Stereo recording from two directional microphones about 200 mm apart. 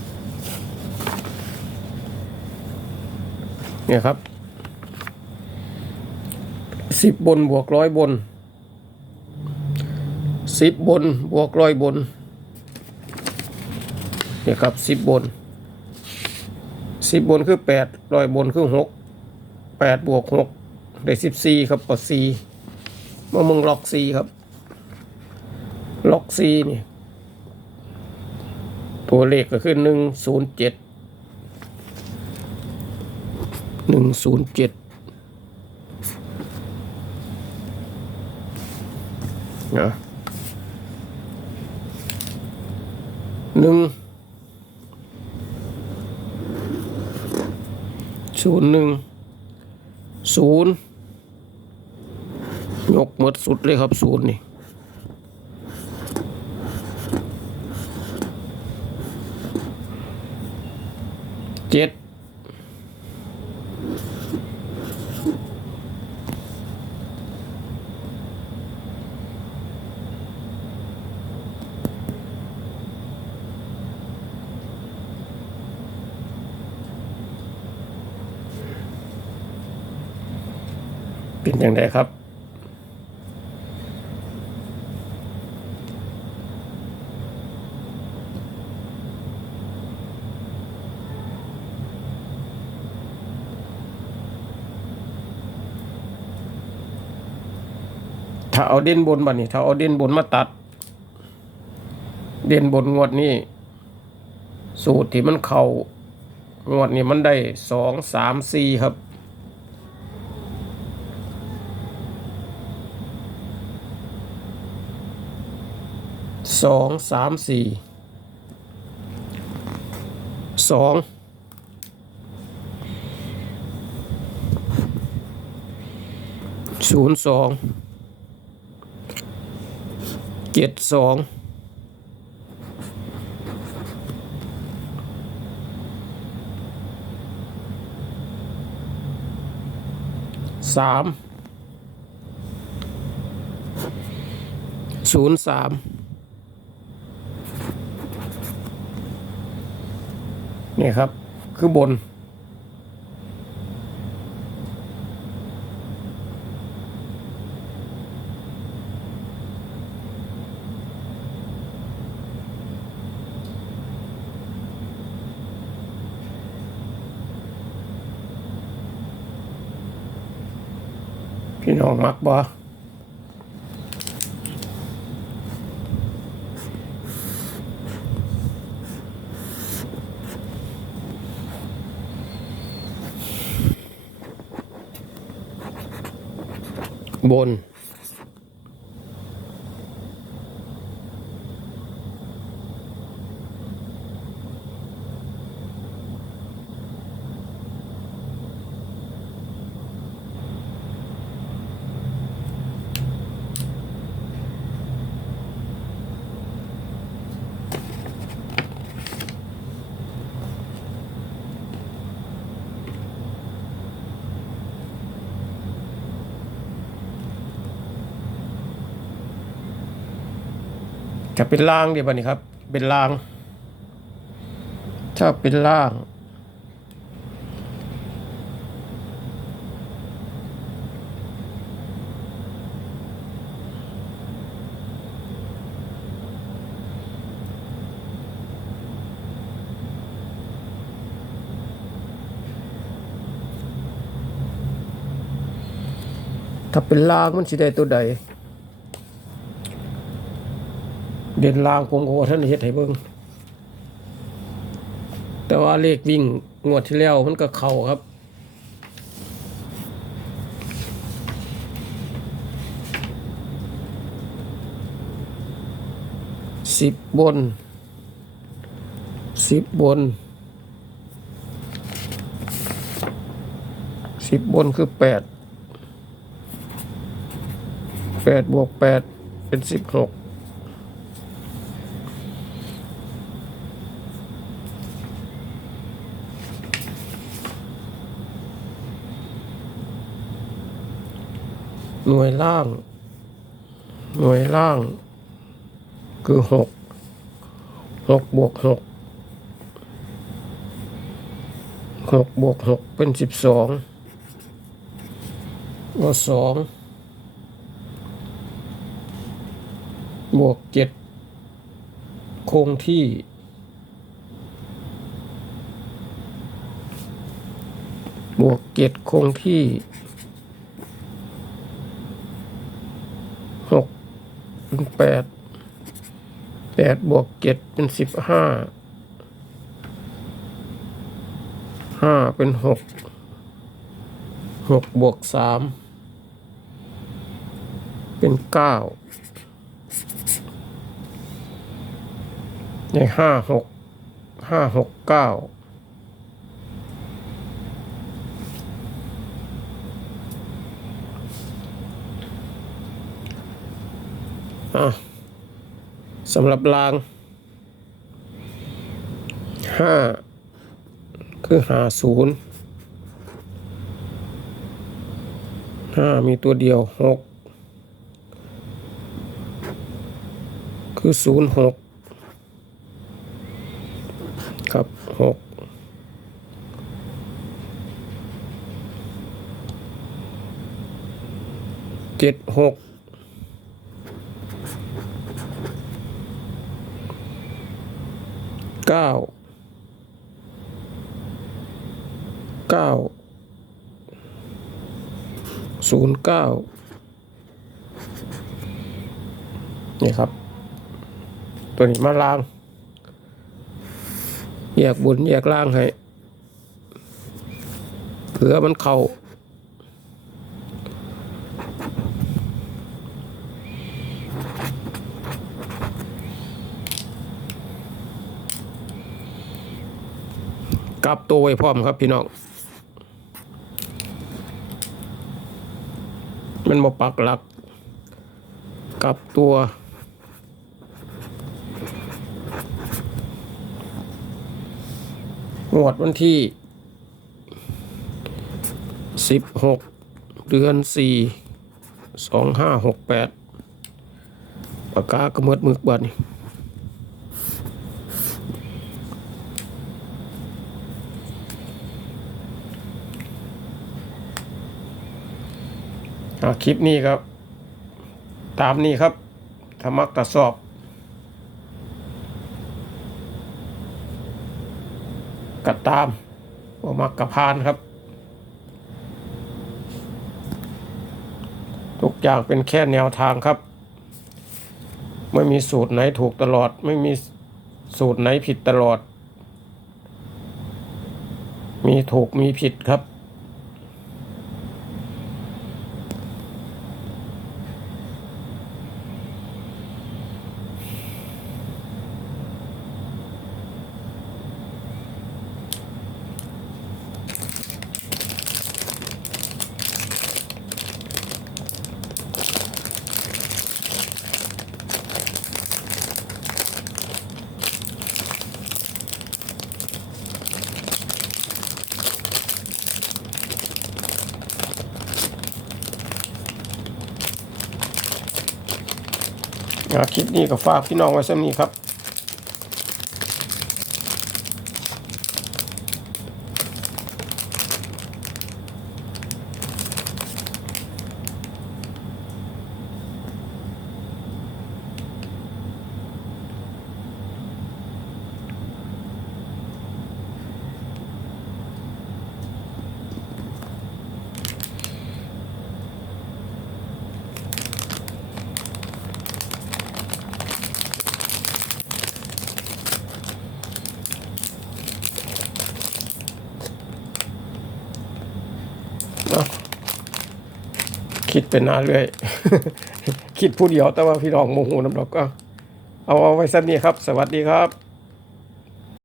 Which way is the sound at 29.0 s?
10° right (ahead or behind).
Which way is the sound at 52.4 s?
15° right (ahead or behind).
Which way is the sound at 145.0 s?
40° right (ahead or behind).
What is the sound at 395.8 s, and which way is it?
Speech, 35° right (ahead or behind).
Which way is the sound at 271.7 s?
45° left (ahead or behind).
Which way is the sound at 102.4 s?
10° right (ahead or behind).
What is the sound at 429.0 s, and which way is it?
Speech, 40° right (ahead or behind).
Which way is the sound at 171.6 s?
10° right (ahead or behind).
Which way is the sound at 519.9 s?
5° right (ahead or behind).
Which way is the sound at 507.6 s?
30° left (ahead or behind).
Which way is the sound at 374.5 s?
35° right (ahead or behind).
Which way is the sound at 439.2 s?
40° right (ahead or behind).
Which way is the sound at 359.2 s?
30° right (ahead or behind).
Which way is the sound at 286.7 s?
45° right (ahead or behind).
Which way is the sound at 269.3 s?
10° right (ahead or behind).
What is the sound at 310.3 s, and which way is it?
Speech, 30° right (ahead or behind).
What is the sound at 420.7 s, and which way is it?
Speech, 40° right (ahead or behind).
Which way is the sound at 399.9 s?
20° right (ahead or behind).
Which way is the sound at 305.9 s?
25° right (ahead or behind).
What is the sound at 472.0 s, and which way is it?
Speech, 5° right (ahead or behind).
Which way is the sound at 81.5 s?
10° right (ahead or behind).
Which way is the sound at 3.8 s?
10° right (ahead or behind).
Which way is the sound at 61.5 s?
30° right (ahead or behind).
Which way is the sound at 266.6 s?
35° right (ahead or behind).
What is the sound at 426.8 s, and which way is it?
Speech, 35° right (ahead or behind).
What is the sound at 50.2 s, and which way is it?
Speech, 40° right (ahead or behind).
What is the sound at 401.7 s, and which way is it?
Speech, 10° right (ahead or behind).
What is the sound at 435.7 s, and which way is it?
Speech, 20° right (ahead or behind).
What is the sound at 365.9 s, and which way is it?
Speech, 35° right (ahead or behind).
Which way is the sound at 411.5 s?
Centre (ahead or behind).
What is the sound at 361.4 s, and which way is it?
Speech, 30° right (ahead or behind).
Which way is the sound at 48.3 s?
35° right (ahead or behind).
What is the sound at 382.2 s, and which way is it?
Speech, 35° right (ahead or behind).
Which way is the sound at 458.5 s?
5° right (ahead or behind).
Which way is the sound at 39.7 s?
15° right (ahead or behind).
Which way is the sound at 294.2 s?
Centre (ahead or behind).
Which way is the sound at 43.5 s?
20° right (ahead or behind).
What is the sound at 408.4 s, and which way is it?
Speech, 35° right (ahead or behind).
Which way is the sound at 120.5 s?
40° right (ahead or behind).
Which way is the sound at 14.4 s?
10° right (ahead or behind).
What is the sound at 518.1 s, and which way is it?
Crumpling, 25° left (ahead or behind).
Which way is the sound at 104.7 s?
5° right (ahead or behind).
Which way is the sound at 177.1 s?
5° right (ahead or behind).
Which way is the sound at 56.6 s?
15° right (ahead or behind).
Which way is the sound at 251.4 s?
15° right (ahead or behind).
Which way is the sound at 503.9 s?
25° left (ahead or behind).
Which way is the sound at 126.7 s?
40° right (ahead or behind).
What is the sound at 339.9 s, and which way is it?
Writing, 40° left (ahead or behind).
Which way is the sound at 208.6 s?
45° left (ahead or behind).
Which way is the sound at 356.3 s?
30° right (ahead or behind).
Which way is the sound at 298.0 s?
Centre (ahead or behind).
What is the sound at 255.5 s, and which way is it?
Speech, 40° right (ahead or behind).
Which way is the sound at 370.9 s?
35° right (ahead or behind).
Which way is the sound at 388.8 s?
35° right (ahead or behind).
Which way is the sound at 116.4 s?
20° right (ahead or behind).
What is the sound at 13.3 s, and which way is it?
Pigeon, 55° left (ahead or behind).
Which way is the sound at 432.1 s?
5° right (ahead or behind).